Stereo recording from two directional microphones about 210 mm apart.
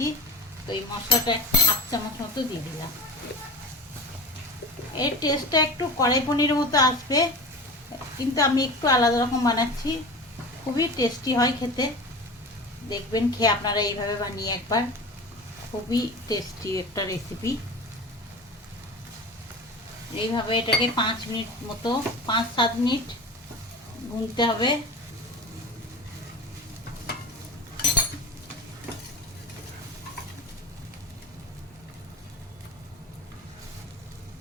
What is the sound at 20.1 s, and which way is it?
Dishes, 25° left (ahead or behind).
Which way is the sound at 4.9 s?
20° left (ahead or behind).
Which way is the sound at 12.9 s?
20° left (ahead or behind).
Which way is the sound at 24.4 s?
20° left (ahead or behind).